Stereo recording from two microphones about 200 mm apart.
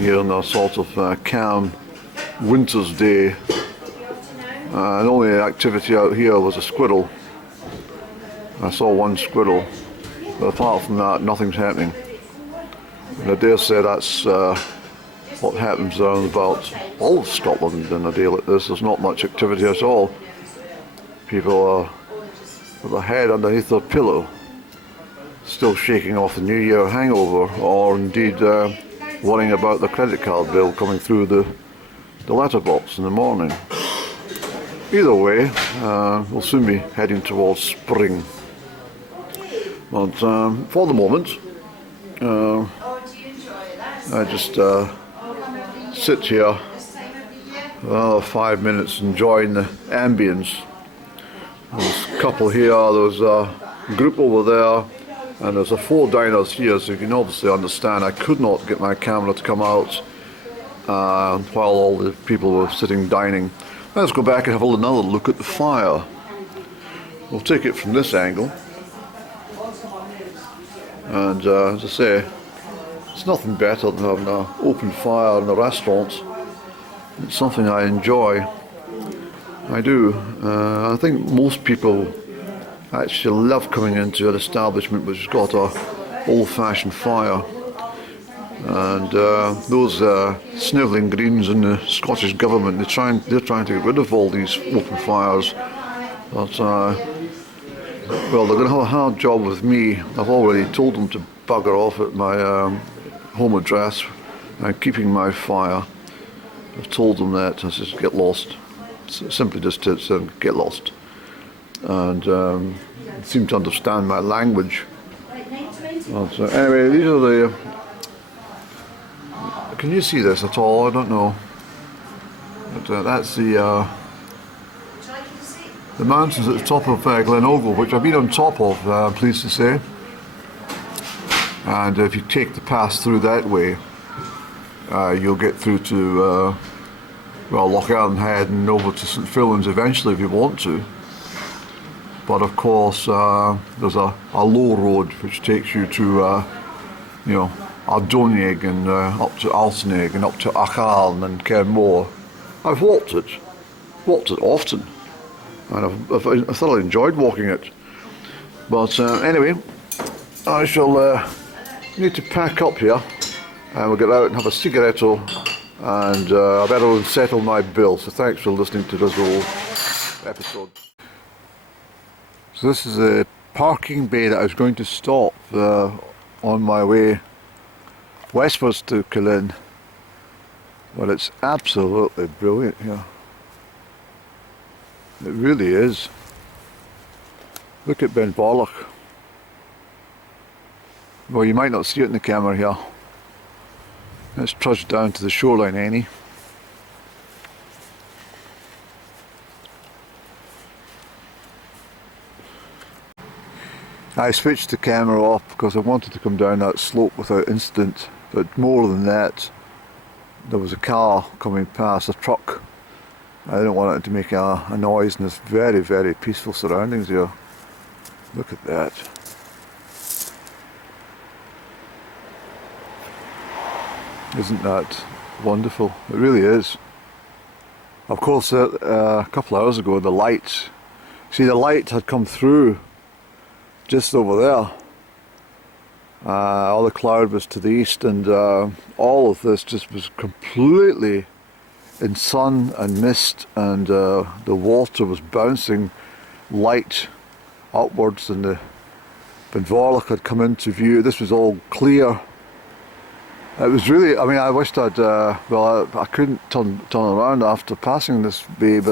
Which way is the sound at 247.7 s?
20° right (ahead or behind).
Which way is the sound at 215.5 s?
5° right (ahead or behind).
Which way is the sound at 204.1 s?
5° right (ahead or behind).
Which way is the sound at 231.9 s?
10° right (ahead or behind).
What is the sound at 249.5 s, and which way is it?
Speech, 5° right (ahead or behind).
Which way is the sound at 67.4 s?
Centre (ahead or behind).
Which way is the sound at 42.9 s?
Centre (ahead or behind).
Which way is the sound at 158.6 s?
Centre (ahead or behind).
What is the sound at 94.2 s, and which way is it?
A man's voice, centre (ahead or behind).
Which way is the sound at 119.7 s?
5° right (ahead or behind).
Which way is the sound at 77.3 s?
Centre (ahead or behind).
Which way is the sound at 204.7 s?
15° right (ahead or behind).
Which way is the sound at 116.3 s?
5° right (ahead or behind).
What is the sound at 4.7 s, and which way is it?
Speech, 5° right (ahead or behind).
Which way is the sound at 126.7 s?
20° right (ahead or behind).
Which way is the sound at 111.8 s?
5° right (ahead or behind).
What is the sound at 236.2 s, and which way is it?
Speech, 5° right (ahead or behind).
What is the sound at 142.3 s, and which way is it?
Speech, 5° right (ahead or behind).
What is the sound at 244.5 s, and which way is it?
Speech, 30° right (ahead or behind).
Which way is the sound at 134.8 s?
5° right (ahead or behind).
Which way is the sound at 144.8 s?
10° right (ahead or behind).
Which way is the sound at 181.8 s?
20° right (ahead or behind).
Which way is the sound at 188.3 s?
10° right (ahead or behind).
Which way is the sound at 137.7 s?
5° right (ahead or behind).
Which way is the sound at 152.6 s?
5° right (ahead or behind).